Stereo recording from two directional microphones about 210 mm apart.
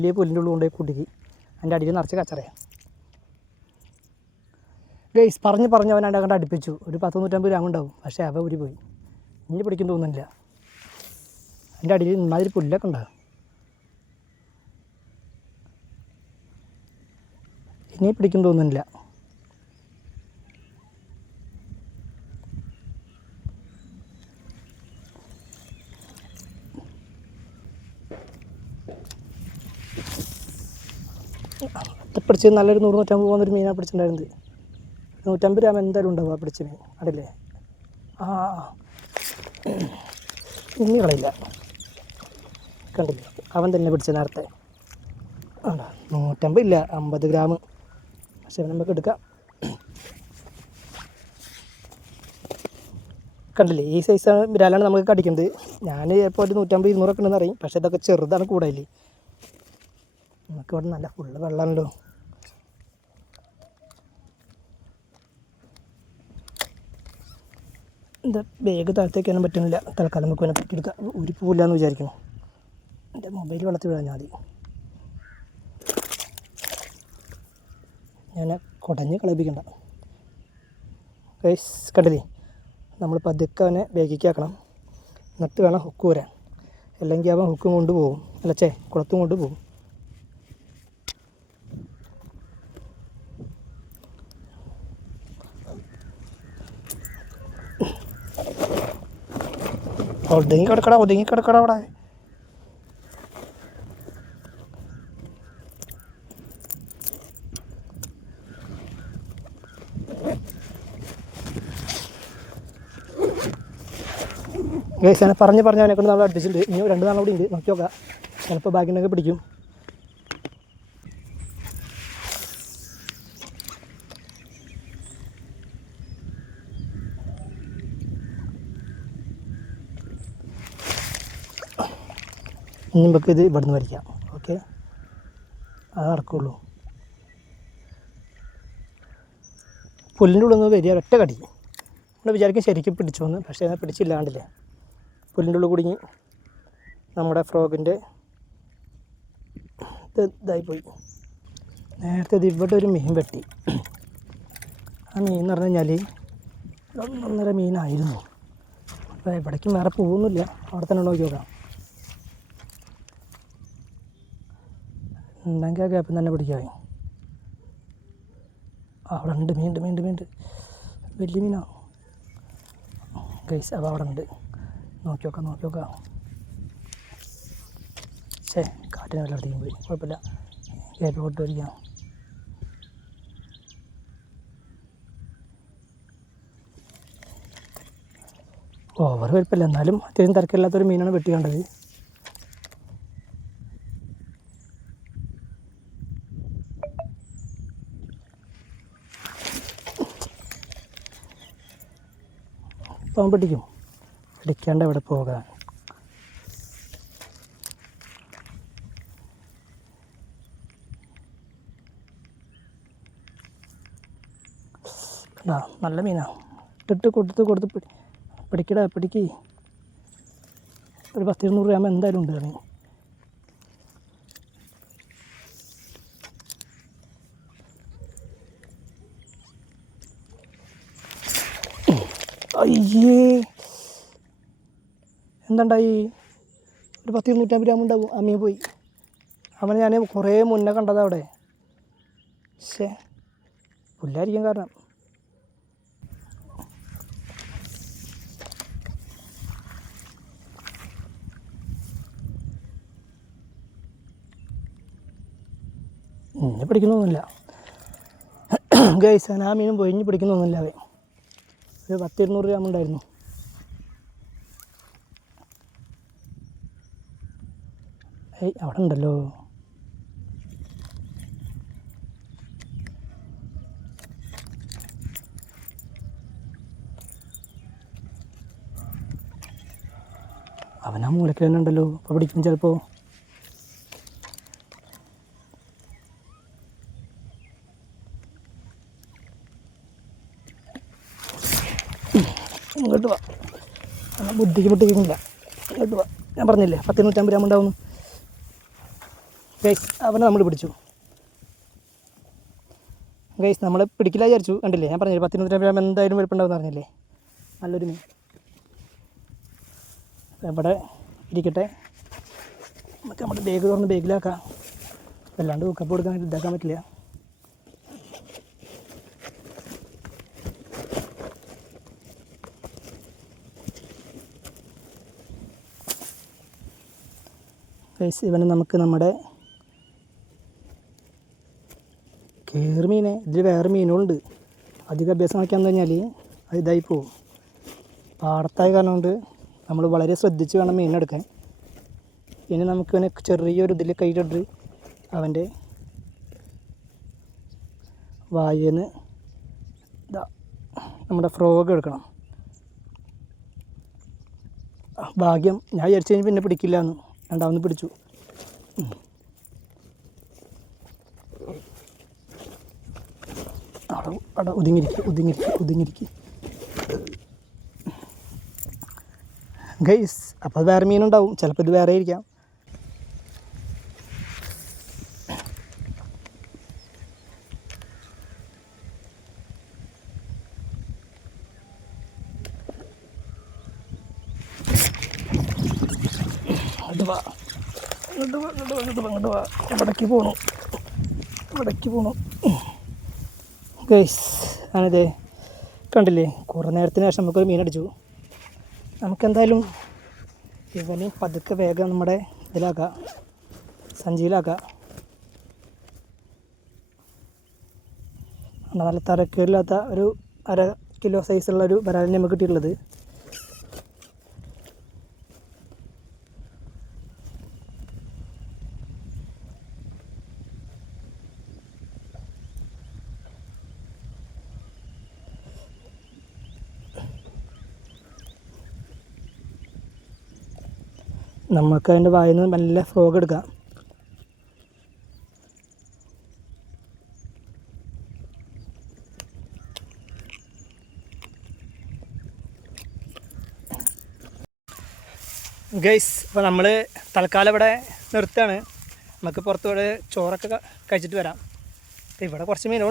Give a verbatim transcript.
വലിയ പുല്ലിൻ്റെ ഉള്ളിൽ കൊണ്ടുപോയി കുടുക്കി അതിൻ്റെ അടിയിൽ നിറച്ച് കച്ചറയാണ്. ഗൈസ് പറഞ്ഞ് പറഞ്ഞ് അവൻ അവിടെ കണ്ട് അടുപ്പിച്ചു. ഒരു പത്ത് നൂറ്റമ്പത് ഗ്രാം ഉണ്ടാവും. പക്ഷേ അവ ഊരി പോയി. ഇനി പിടിക്കും തോന്നുന്നില്ല. അതിൻ്റെ അടിയിൽ ഇമാതിരി പുല്ലൊക്കെ ഉണ്ടാകും. ഇനി പിടിക്കും തോന്നുന്നില്ല. പിടിച്ച് നല്ലൊരു നൂറ് നൂറ്റമ്പത് പോകുന്നൊരു മീനാണ് പിടിച്ചിട്ടുണ്ടായിരുന്നത്. നൂറ്റമ്പത് ഗ്രാം എന്തായാലും ഉണ്ടാവുക പിടിച്ച മീൻ. അടില്ലേ? ആ ഇനി കളയില്ല. കണ്ടില്ലേ? അവൻ തന്നെ പിടിച്ച നേരത്തെ. ആണോ? നൂറ്റമ്പത് ഇല്ല, അമ്പത് ഗ്രാം. പക്ഷെ നമുക്ക് എടുക്കാം. കണ്ടില്ലേ? ഈ സൈസാണ് വിരാലാണ് നമുക്ക് കടിക്കുന്നത്. ഞാൻ ഇപ്പോൾ ഒരു നൂറ്റമ്പത് ഇരുന്നൂറൊക്കെ ഉണ്ടെന്ന് അറിയും. പക്ഷേ ഇതൊക്കെ ചെറുതാണ് കൂടുതൽ. നമുക്ക് ഇവിടെ നല്ല ഫുള്ള് വെള്ളമാണല്ലോ. എന്താ ബാഗ് താഴത്തേക്കാനും പറ്റുന്നില്ല. തൽക്കാലം നമുക്ക് വേണം പിടിക്കെടുക്കാം. ഒരു പോവില്ലാന്ന് വിചാരിക്കണം. എൻ്റെ മൊബൈൽ വെള്ളത്തിൽ വിടാൻ മതി. ഞാൻ കുടഞ്ഞ് കളയിപ്പിക്കണ്ട. ഗൈസ് കണ്ടില്ലേ? നമ്മൾ പതുക്കെ അവനെ ബാഗിക്കാക്കണം. എന്നിട്ട് വേണം ഹുക്ക് വരാൻ. അല്ലെങ്കിൽ അവൻ ഹുക്കും കൊണ്ട് പോകും. അല്ല ചേ കുളത്തും കൊണ്ട് പോകും. ഒതുങ്ങി കിടക്കട ഒതുങ്ങി കിടക്കട അവിടെ. ഗൈസ് ഞാൻ പറഞ്ഞ് പറഞ്ഞ് അവനെ കൊണ്ട് നമ്മൾ അടിച്ചിട്ടുണ്ട്. ഇനി രണ്ട് നാളെ കൂടി ഉണ്ട്. നോക്കി നോക്കാം. ചിലപ്പോൾ ബാഗിനൊക്കെ പിടിക്കും. ഇനി നമുക്ക് ഇത് ഇവിടെ നിന്ന് വരയ്ക്കാം. ഓക്കെ, അത് നടക്കുള്ളൂ. പുല്ലിൻ്റെ ഉള്ളിൽ നിന്ന് വരിക ഒറ്റ കടി. നമ്മൾ വിചാരിക്കും ശരിക്കും പിടിച്ചോന്ന്. പക്ഷേ അത് പിടിച്ചില്ലാണ്ടില്ലേ? പുല്ലിൻ്റെ ഉള്ളിൽ കുടുങ്ങി നമ്മുടെ ഫ്രോഗിൻ്റെ ഇത് ഇതായിപ്പോയി. നേരത്തെ ഇത് ഇവിടെ ഒരു മീൻ വെട്ടി. ആ മീൻ എന്ന് പറഞ്ഞു കഴിഞ്ഞാൽ ഒന്നൊന്നര മീനായിരുന്നു. അപ്പോൾ ഇവിടേക്കും വേറെ പോകുന്നില്ല. അവിടെ തന്നെ നോക്കി നോക്കാം. ഉണ്ടെങ്കിൽ ആ ഗ്യാപ്പിൽ തന്നെ പിടിക്കാതെ. അവിടെ ഉണ്ട് മീൻ. മീൻ മീൻ വലിയ മീനാണ് ഗൈസ്. അപ്പോൾ അവിടെ ഉണ്ട്. നോക്കി നോക്കാം നോക്കി നോക്കാം. ശേ കാറ്റിന് വെള്ളത്തേക്കും പോയി. കുഴപ്പമില്ല. ഗ്യാപ്പ് കൊട്ട് വരിക്കാം. ഓവർ കുഴപ്പമില്ല. എന്നാലും അത്യാവശ്യം തിരക്കില്ലാത്തൊരു മീനാണ് വെട്ടി കണ്ടത്. അപ്പോൾ പിടിക്കും. പിടിക്കാണ്ട് എവിടെ പോകാൻ. ആ നല്ല മീനാണ്. ഇട്ടിട്ട് കൊടുത്ത് കൊടുത്ത് പിടി പിടിക്കടാ പിടിക്ക്. ഒരു പത്ത് ഇരുന്നൂറ് ഗ്രാം എന്തായാലും ഉണ്ട്. മീൻ അയ്യേ എന്തുണ്ടായി? ഒരു പത്ത് ഇരുന്നൂറ്റമ്പത് ഗ്രാം ഉണ്ടാവും. ആ മീൻ പോയി. അവനെ ഞാൻ കുറേ മുന്നേ കണ്ടതാണ് അവിടെ. പക്ഷേ പുല്ലായിരിക്കും കാരണം. ഇനി പിടിക്കണമെന്നില്ല ഗൈസ്, ആ മീനും പോയി. ഇനി പിടിക്കണമെന്നില്ല. അവൻ ഒരു പത്ത് ഇരുന്നൂറ് ഗ്രാം ഉണ്ടായിരുന്നു. ഏയ് അവിടെ ഉണ്ടല്ലോ. അവനാ മൂലക്ക് തന്നെ ഉണ്ടല്ലോ. അപ്പോൾ പിടിക്കും ചിലപ്പോൾ. ഇങ്ങോട്ട് വാ. എന്നാൽ ബുദ്ധിക്ക് പൊട്ടിക്കുന്നില്ല. ഇങ്ങോട്ട് വാ. ഞാൻ പറഞ്ഞില്ലേ പത്ത് നൂറ്റമ്പത് ഗ്രാം ഉണ്ടാവുന്നു. ഗൈസ്, അവനെ നമ്മൾ പിടിച്ചു. ഗൈസ്, നമ്മൾ പിടിക്കില്ല വിചാരിച്ചു. കണ്ടില്ലേ, ഞാൻ പറഞ്ഞില്ലേ പത്ത് നൂറ്റമ്പത് ഗ്രാം എന്തായാലും വെളുപ്പുണ്ടാവും പറഞ്ഞില്ലേ. നല്ലൊരു മീൻ എവിടെ ഇരിക്കട്ടെ. നമുക്ക് നമ്മുടെ ബാഗ് തുറന്ന് ബാഗിലാക്കാം. വല്ലാണ്ട് കപ്പ് കൊടുക്കാൻ ഇതാക്കാൻ പറ്റില്ല. ഗൈസ്, ഇവനെ നമുക്ക് നമ്മുടെ കയറി മീനെ ഇതിൽ വേറെ മീനുകളുണ്ട്. അധികം അഭ്യാസം ആക്കിയാന്ന് കഴിഞ്ഞാൽ അത് ഇതായി പോവും. പാടത്തായ കാരണം കൊണ്ട് നമ്മൾ വളരെ ശ്രദ്ധിച്ച് വേണം മീനെടുക്കാൻ. ഇനി നമുക്ക് ഇവനെ ചെറിയൊരു ഇതിൽ കയ്യിലിട്ട് അവൻ്റെ വായേന്ന് ഇതാ നമ്മുടെ ഫ്രോഗ് എടുക്കണം. ഭാഗ്യം, ഞാൻ വിചാരിച്ചു കഴിഞ്ഞാൽ പിന്നെ പിടിക്കില്ല എന്ന്. രണ്ടാമത് പിടിച്ചു. അവിടെ അവിടെ ഒതുങ്ങിരിക്കും ഒതുങ്ങിരിക്കും ഒതുങ്ങിരിക്കും ഗൈസ്. അപ്പോൾ വേറെ മീനുണ്ടാവും, ചിലപ്പോൾ ഇത് വേറെ ഇരിക്കാം. ഇങ്ങോട്ട് വാ ഇങ്ങോട്ട് വാ ഇങ്ങോട്ട് വാ ഇങ്ങോട്ട് വാ ഇങ്ങോട്ട് വാ. ഇവിടേക്ക് പോകണം ഇവിടേക്ക് പോകണം ഗൈസ്. ആണിതേ കണ്ടില്ലേ, കുറേ നേരത്തിന് ശേഷം നമുക്കൊരു മീനടിച്ചു. നമുക്കെന്തായാലും ഇവന് പതുക്കെ വേഗം നമ്മുടെ ഇതിലാക്കാം, സഞ്ചിയിലാക്കാം. നല്ല തരക്കേടില്ലാത്ത ഒരു അര കിലോ സൈസുള്ള ഒരു വരാലിനെ നമുക്ക് കിട്ടിയിട്ടുള്ളത്. നമുക്ക് അതിൻ്റെ വായിൽ നിന്ന് നല്ല ഫ്രോഗ് എടുക്കാം. ഗൈസ്, അപ്പോൾ നമ്മൾ തൽക്കാലം ഇവിടെ നിർത്തുകയാണ്. നമുക്ക് പുറത്തുകൂടെ ചോറൊക്കെ കഴിച്ചിട്ട് വരാം. ഇവിടെ കുറച്ച് മീനുകൾ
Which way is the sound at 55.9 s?
15° right (ahead or behind).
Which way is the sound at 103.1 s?
30° left (ahead or behind).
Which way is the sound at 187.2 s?
Centre (ahead or behind).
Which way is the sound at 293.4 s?
10° right (ahead or behind).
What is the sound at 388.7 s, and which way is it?
Speech, 5° left (ahead or behind).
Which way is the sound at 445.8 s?
Centre (ahead or behind).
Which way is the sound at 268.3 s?
15° right (ahead or behind).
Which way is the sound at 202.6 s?
10° right (ahead or behind).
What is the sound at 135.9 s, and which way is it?
Speech, 15° right (ahead or behind).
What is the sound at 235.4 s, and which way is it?
Speech, 10° right (ahead or behind).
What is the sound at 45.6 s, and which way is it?
Speech, 15° right (ahead or behind).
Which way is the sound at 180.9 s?
10° right (ahead or behind).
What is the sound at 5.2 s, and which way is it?
Speech, 30° right (ahead or behind).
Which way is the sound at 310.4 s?
10° right (ahead or behind).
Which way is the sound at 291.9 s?
25° right (ahead or behind).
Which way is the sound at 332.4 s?
10° right (ahead or behind).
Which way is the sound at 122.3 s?
15° left (ahead or behind).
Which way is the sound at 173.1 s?
10° right (ahead or behind).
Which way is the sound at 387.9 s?
5° left (ahead or behind).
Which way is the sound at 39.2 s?
35° right (ahead or behind).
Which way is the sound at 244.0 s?
10° right (ahead or behind).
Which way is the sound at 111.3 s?
Centre (ahead or behind).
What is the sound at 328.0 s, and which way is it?
Speech, 10° right (ahead or behind).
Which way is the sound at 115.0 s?
20° right (ahead or behind).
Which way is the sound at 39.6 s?
50° right (ahead or behind).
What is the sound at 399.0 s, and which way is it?
Speech, 10° right (ahead or behind).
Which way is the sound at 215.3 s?
10° right (ahead or behind).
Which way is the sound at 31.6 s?
20° right (ahead or behind).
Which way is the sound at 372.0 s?
Centre (ahead or behind).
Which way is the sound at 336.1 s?
Centre (ahead or behind).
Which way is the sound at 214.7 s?
10° right (ahead or behind).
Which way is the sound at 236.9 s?
15° right (ahead or behind).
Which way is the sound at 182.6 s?
50° right (ahead or behind).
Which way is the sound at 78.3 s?
25° right (ahead or behind).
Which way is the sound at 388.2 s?
15° right (ahead or behind).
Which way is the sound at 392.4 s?
25° right (ahead or behind).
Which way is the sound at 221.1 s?
10° right (ahead or behind).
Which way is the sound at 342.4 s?
5° right (ahead or behind).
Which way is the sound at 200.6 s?
10° right (ahead or behind).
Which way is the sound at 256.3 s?
10° right (ahead or behind).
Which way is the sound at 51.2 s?
55° left (ahead or behind).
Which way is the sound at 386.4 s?
35° right (ahead or behind).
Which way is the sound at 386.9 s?
20° right (ahead or behind).